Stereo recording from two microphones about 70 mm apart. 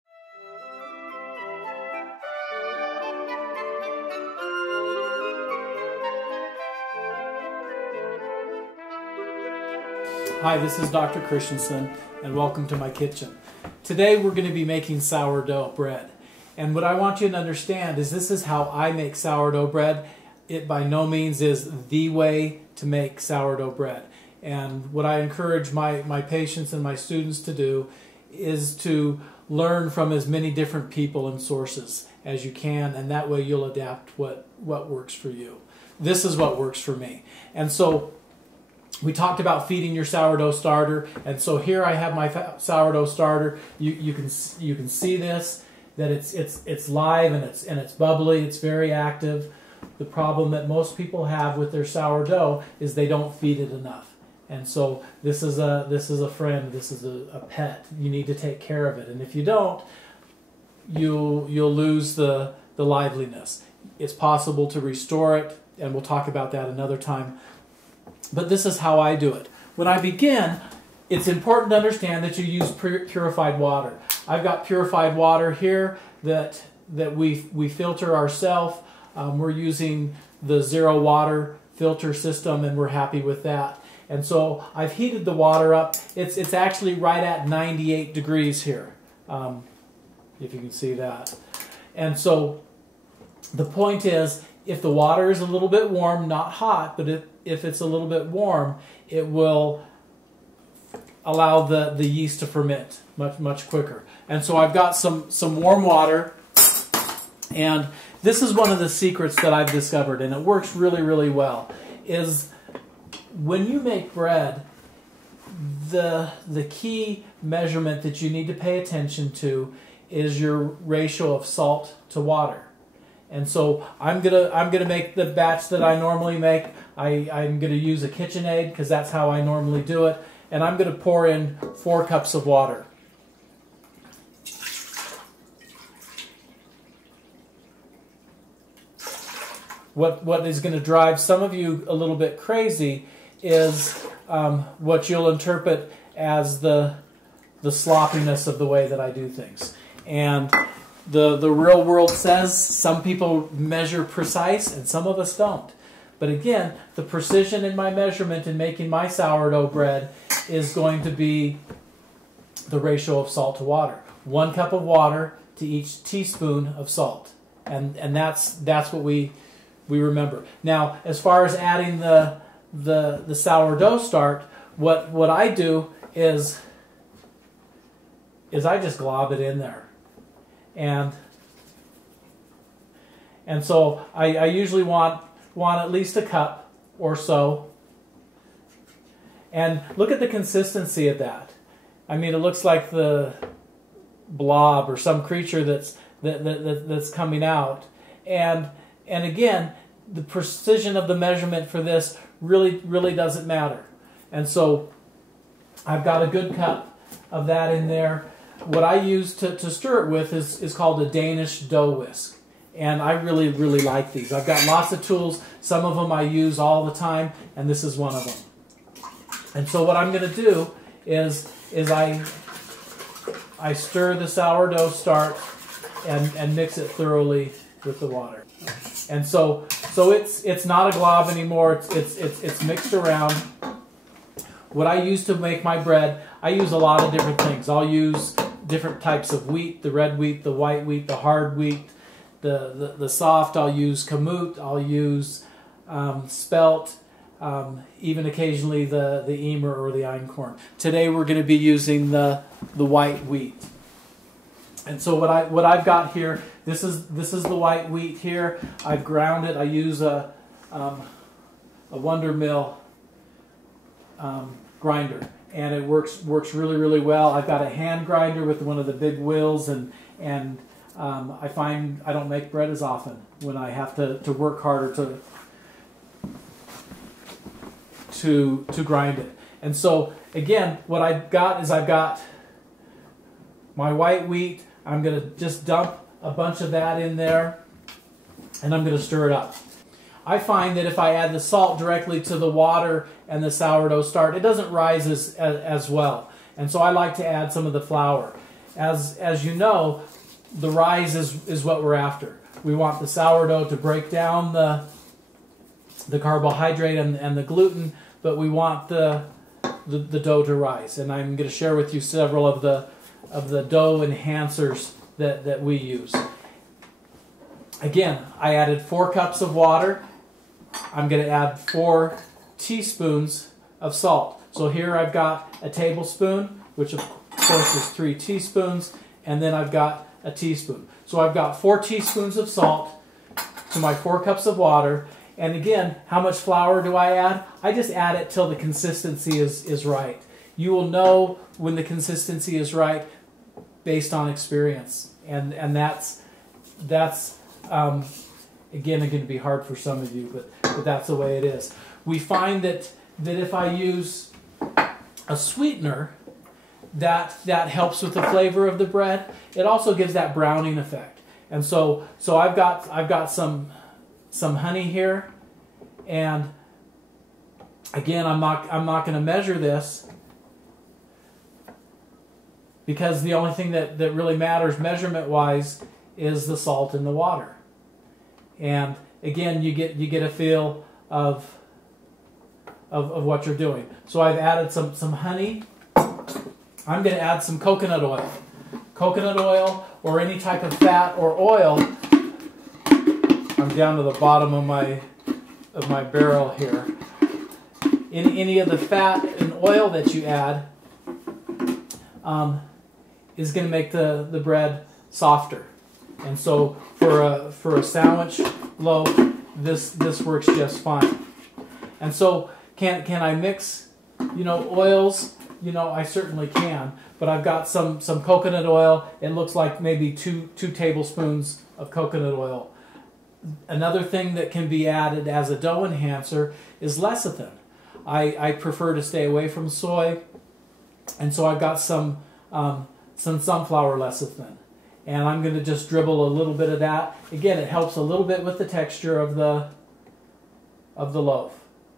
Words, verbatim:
Hi, this is Doctor Christensen, and welcome to my kitchen. Today we're going to be making sourdough bread. And what I want you to understand is this is how I make sourdough bread. It by no means is the way to make sourdough bread. And what I encourage my, my patients and my students to do is to learn from as many different people and sources as you can, and that way you'll adapt what, what works for you. This is what works for me. And so we talked about feeding your sourdough starter, and so here I have my sourdough starter. You, you can you can see this, that it's it's it's live and it's and it's bubbly. It's very active. The problem that most people have with their sourdough is they don't feed it enough, and so this is a this is a friend. This is a, a pet. You need to take care of it, and if you don't, you you'll lose the the liveliness. It's possible to restore it, and we'll talk about that another time. But this is how I do it. When I begin, it's important to understand that you use purified water. I've got purified water here that that we we filter ourselves. Um, we're using the zero water filter system, and we're happy with that. And so I've heated the water up. It's it's actually right at ninety-eight degrees here, um, if you can see that. And so the point is, if the water is a little bit warm, not hot, but if, if it's a little bit warm, it will allow the, the yeast to ferment much, much quicker. And so I've got some, some warm water, and this is one of the secrets that I've discovered, and it works really, really well, is when you make bread, the, the key measurement that you need to pay attention to is your ratio of salt to water. And so I'm gonna I'm gonna make the batch that I normally make. I, I'm gonna use a KitchenAid because that's how I normally do it. And I'm gonna pour in four cups of water. What what is gonna drive some of you a little bit crazy is um, what you'll interpret as the the sloppiness of the way that I do things. And The, the real world says some people measure precise and some of us don't. But again, the precision in my measurement in making my sourdough bread is going to be the ratio of salt to water. One cup of water to each teaspoon of salt. And, and that's, that's what we, we remember. Now, as far as adding the, the, the sourdough start, what, what I do is, is I just glob it in there. And and so I, I usually want want at least a cup or so. And look at the consistency of that. I mean, it looks like the blob or some creature that's that, that, that's coming out. And and again, the precision of the measurement for this really really doesn't matter. And so I've got a good cup of that in there. What I use to, to stir it with is, is called a Danish dough whisk. And I really, really like these. I've got lots of tools. Some of them I use all the time, and this is one of them. And so what I'm going to do is, is I, I stir the sourdough start and, and mix it thoroughly with the water. And so, so it's, it's not a glob anymore. It's, it's, it's, it's mixed around. What I use to make my bread, I use a lot of different things. I'll use different types of wheat, the red wheat, the white wheat, the hard wheat, the, the, the soft. I'll use kamut, I'll use um, spelt, um, even occasionally the, the emmer or the einkorn. Today we're going to be using the, the white wheat. And so what, I, what I've got here, this is, this is the white wheat here. I've ground it. I use a, um, a Wonder Mill um, grinder, and it works works really really well. I've got a hand grinder with one of the big wheels, and and um, I find I don't make bread as often when I have to, to work harder to to to grind it. And so again, what I've got is I've got my white wheat. I'm going to just dump a bunch of that in there, and I'm going to stir it up. I find that if I add the salt directly to the water and the sourdough start, it doesn't rise as, as, as well. And so I like to add some of the flour. As, as you know, the rise is, is what we're after. We want the sourdough to break down the, the carbohydrate and, and the gluten, but we want the, the, the dough to rise. And I'm going to share with you several of the, of the dough enhancers that, that we use. Again, I added four cups of water. I'm going to add four teaspoons of salt. So here I've got a tablespoon, which of course is three teaspoons, and then I've got a teaspoon. So I've got four teaspoons of salt to my four cups of water. And again, how much flour do I add? I just add it till the consistency is, is right. You will know when the consistency is right based on experience. And, and that's, that's um, again, it's going to be hard for some of you, but, but that's the way it is. We find that, that if I use a sweetener, that, that helps with the flavor of the bread. It also gives that browning effect. And so, so I've got, I've got some, some honey here, and again, I'm not, I'm not going to measure this, because the only thing that, that really matters measurement-wise is the salt in the water. And again, you get you get a feel of, of of what you're doing. So I've added some some honey. I'm going to add some coconut oil, coconut oil or any type of fat or oil. I'm down to the bottom of my of my barrel here. In any of the fat and oil that you add um, is going to make the the bread softer. And so for a, for a sandwich loaf, this, this works just fine. And so can, can I mix, you know, oils? You know, I certainly can. But I've got some, some coconut oil. It looks like maybe two, two tablespoons of coconut oil. Another thing that can be added as a dough enhancer is lecithin. I, I prefer to stay away from soy. And so I've got some, um, some sunflower lecithin. And I'm going to just dribble a little bit of that. Again, it helps a little bit with the texture of the of the loaf.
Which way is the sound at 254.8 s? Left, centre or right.
Centre.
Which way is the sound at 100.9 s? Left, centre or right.
Centre.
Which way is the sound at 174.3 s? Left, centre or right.
Centre.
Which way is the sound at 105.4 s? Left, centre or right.
Left.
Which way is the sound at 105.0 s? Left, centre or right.
Centre.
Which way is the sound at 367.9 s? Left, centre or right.
Centre.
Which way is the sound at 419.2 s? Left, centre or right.
Right.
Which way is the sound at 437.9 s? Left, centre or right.
Centre.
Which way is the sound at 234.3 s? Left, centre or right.
Centre.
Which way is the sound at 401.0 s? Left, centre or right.
Centre.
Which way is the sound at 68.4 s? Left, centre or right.
Centre.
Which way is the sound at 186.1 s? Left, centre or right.
Centre.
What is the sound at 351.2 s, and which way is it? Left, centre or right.
Speech, centre.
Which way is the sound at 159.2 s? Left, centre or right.
Centre.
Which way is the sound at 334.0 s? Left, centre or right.
Centre.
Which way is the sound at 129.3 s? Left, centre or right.
Centre.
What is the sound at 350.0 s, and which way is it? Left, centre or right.
Speech, right.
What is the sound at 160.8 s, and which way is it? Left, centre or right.
Speech, centre.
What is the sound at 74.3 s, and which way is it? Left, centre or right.
Speech, centre.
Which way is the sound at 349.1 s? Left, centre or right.
Centre.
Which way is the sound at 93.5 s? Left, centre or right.
Centre.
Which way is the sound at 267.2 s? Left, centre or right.
Right.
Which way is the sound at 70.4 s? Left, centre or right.
Centre.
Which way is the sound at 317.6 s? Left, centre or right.
Centre.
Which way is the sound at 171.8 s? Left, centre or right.
Centre.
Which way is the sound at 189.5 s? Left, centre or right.
Right.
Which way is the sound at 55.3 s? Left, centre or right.
Centre.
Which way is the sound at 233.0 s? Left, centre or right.
Right.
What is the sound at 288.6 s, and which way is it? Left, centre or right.
Speech, centre.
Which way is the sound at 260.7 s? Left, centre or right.
Right.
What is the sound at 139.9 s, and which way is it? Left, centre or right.
Speech, centre.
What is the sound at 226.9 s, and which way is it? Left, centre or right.
Speech, centre.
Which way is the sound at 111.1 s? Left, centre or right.
Centre.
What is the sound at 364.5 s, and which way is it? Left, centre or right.
Speech, centre.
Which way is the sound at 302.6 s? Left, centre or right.
Centre.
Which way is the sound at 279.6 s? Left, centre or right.
Centre.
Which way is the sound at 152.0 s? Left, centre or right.
Left.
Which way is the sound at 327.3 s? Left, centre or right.
Right.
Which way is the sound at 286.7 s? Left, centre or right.
Centre.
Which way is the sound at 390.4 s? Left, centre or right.
Centre.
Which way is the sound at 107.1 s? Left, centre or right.
Left.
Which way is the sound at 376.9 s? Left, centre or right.
Centre.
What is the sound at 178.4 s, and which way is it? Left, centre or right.
Speech, centre.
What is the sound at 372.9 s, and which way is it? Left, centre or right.
Speech, centre.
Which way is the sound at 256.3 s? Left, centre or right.
Right.